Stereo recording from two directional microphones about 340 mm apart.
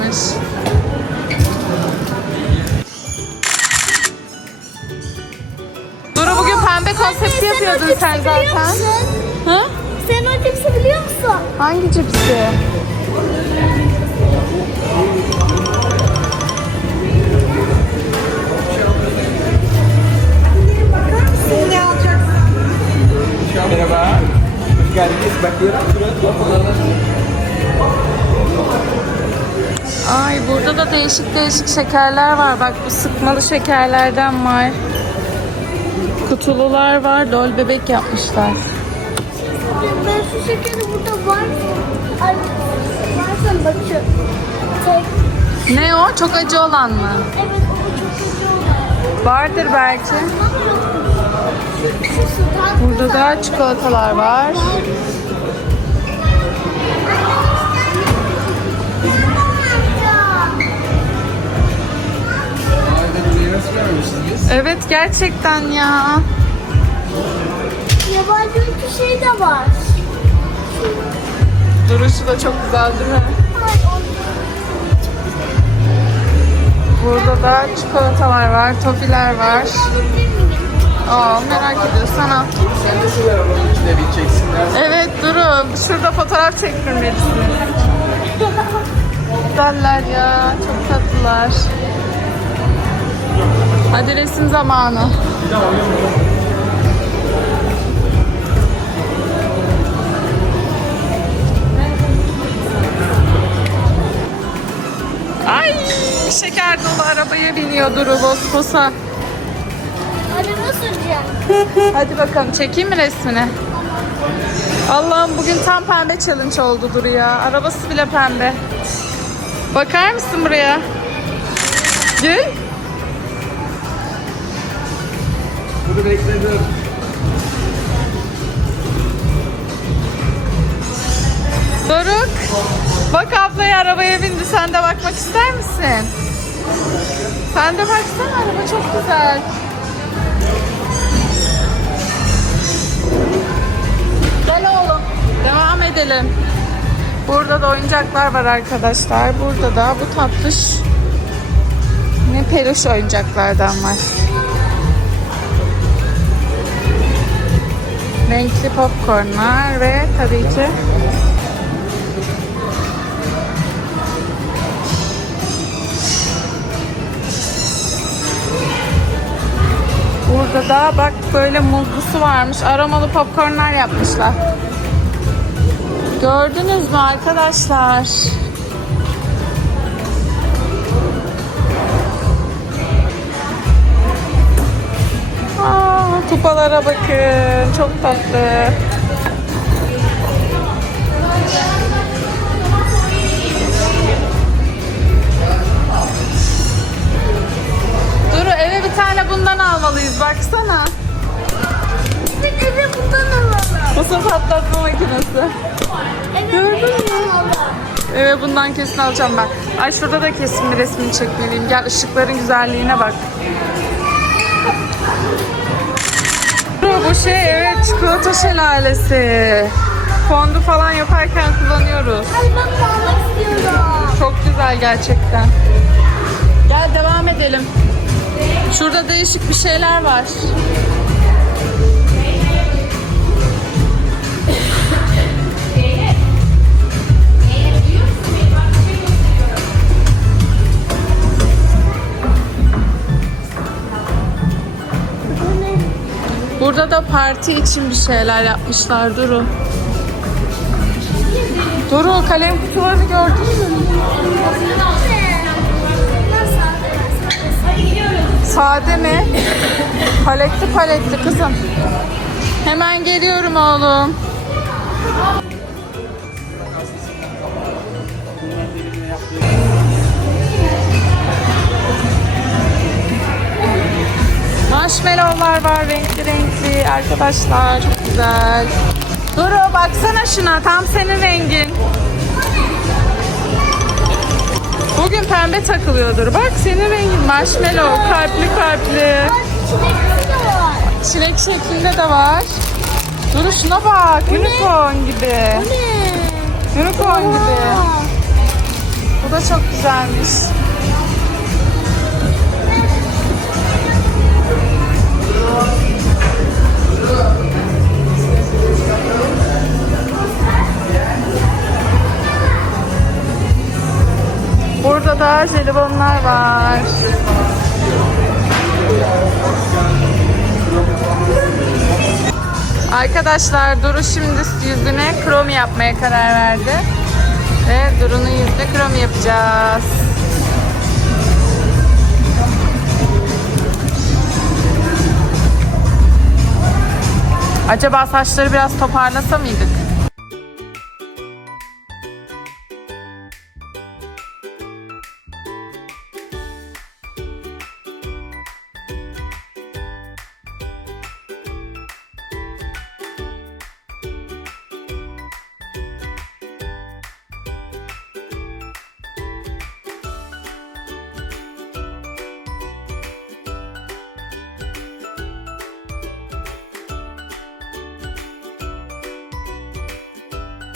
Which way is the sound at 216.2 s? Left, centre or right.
Centre.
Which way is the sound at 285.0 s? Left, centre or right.
Centre.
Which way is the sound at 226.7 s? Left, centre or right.
Centre.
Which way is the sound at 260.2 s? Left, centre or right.
Centre.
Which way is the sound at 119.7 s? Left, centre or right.
Centre.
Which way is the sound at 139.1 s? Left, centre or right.
Centre.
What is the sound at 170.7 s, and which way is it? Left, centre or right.
A woman's voice, centre.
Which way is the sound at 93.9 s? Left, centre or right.
Centre.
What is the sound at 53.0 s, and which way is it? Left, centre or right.
Speech, centre.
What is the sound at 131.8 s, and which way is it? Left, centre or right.
Speech, centre.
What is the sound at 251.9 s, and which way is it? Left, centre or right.
Speech, centre.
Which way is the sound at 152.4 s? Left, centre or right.
Centre.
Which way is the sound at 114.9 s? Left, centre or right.
Centre.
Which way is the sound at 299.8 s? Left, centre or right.
Centre.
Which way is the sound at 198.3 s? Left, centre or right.
Centre.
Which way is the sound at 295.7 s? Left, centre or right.
Centre.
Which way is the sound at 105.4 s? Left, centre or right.
Centre.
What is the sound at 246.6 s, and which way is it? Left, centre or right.
Speech, centre.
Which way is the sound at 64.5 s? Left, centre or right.
Centre.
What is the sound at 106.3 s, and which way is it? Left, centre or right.
Speech, centre.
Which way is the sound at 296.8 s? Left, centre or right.
Centre.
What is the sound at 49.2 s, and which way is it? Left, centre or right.
Speech, centre.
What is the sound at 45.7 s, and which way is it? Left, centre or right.
Speech, centre.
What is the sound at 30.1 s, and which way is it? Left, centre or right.
A woman's voice, centre.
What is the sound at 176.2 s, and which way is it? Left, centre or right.
A woman's voice, centre.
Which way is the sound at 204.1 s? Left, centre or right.
Centre.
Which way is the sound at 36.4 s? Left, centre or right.
Centre.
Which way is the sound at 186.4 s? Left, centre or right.
Centre.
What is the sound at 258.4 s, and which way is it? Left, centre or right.
Music, centre.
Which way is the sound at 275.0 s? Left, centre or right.
Centre.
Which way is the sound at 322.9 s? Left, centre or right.
Centre.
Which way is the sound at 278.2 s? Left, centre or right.
Centre.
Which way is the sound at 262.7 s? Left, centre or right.
Centre.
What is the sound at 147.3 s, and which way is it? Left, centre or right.
Speech, centre.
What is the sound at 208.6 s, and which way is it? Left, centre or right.
A woman's voice, centre.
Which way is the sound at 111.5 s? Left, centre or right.
Centre.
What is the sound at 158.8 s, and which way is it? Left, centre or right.
Speech, centre.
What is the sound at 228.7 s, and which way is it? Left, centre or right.
A woman's voice, centre.